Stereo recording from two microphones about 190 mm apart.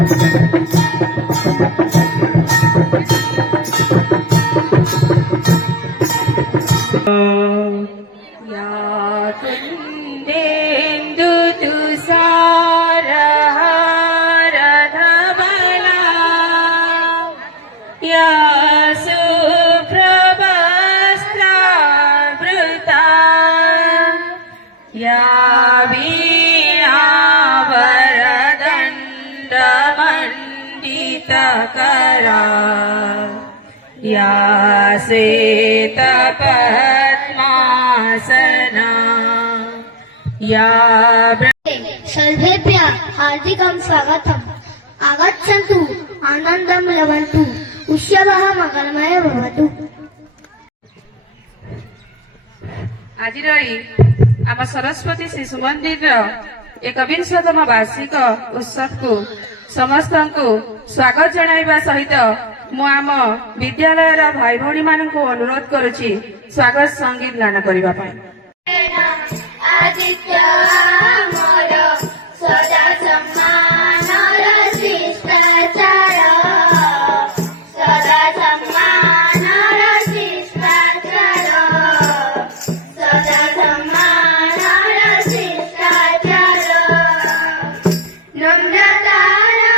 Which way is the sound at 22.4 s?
60° right (ahead or behind).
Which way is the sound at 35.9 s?
50° left (ahead or behind).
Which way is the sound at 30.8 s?
10° left (ahead or behind).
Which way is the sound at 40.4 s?
70° left (ahead or behind).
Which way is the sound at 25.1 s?
25° right (ahead or behind).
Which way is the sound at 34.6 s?
55° left (ahead or behind).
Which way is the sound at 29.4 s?
Centre (ahead or behind).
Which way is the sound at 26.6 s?
10° right (ahead or behind).